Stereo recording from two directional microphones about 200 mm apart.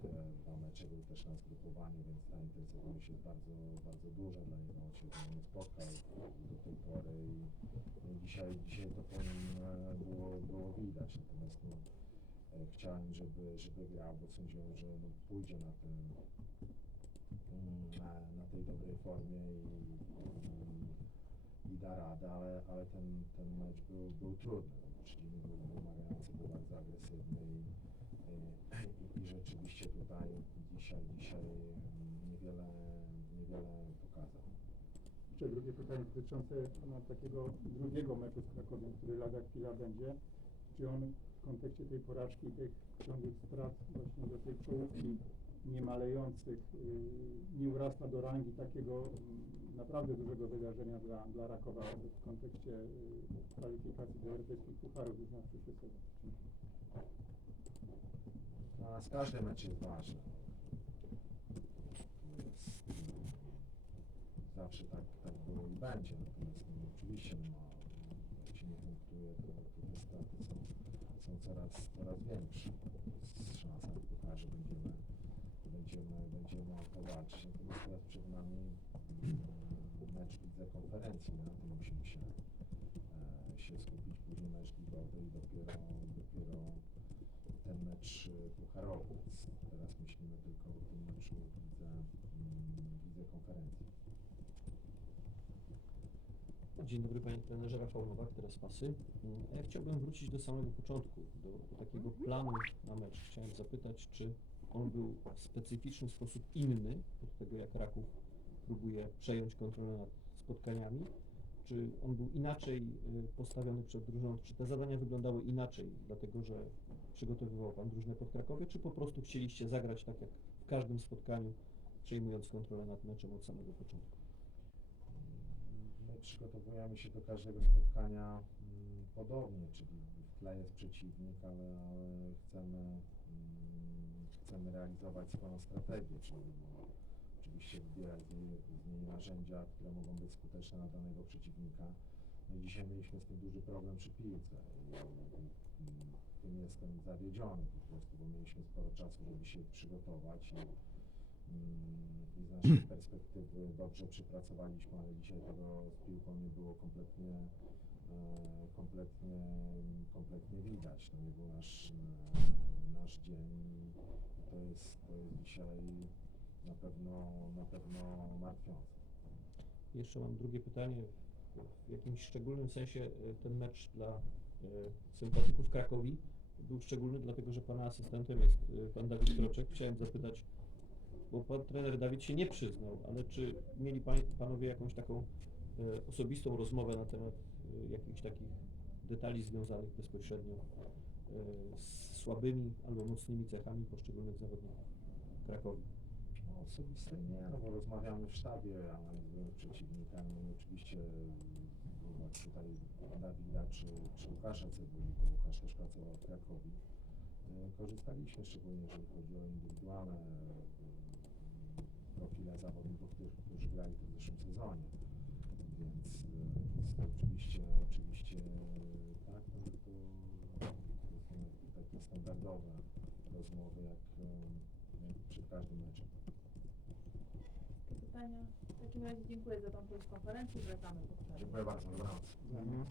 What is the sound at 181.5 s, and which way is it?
Speech, 30° left (ahead or behind).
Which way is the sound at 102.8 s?
30° left (ahead or behind).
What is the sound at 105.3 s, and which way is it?
A man's voice, 30° left (ahead or behind).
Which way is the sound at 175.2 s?
35° left (ahead or behind).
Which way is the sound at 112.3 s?
30° left (ahead or behind).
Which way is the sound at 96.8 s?
35° left (ahead or behind).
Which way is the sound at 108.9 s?
30° left (ahead or behind).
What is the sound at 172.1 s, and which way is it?
Speech, 35° left (ahead or behind).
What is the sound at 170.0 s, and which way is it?
Speech, 30° left (ahead or behind).